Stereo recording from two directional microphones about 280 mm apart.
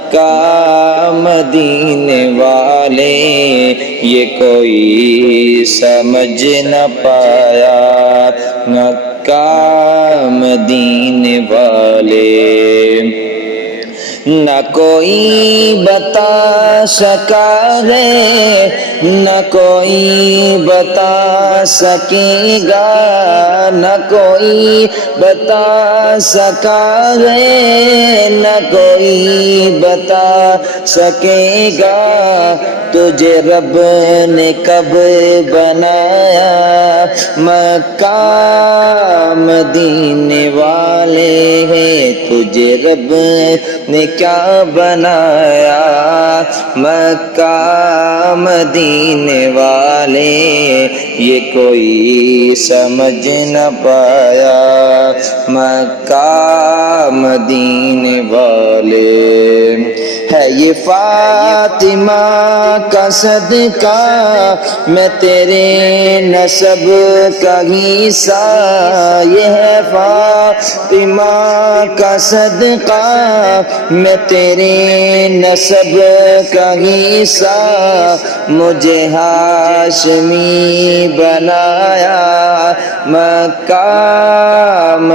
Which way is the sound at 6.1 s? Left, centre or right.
Right.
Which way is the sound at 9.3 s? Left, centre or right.
Right.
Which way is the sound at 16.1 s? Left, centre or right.
Centre.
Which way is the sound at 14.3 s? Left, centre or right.
Right.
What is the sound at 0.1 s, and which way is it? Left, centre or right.
Mantra, centre.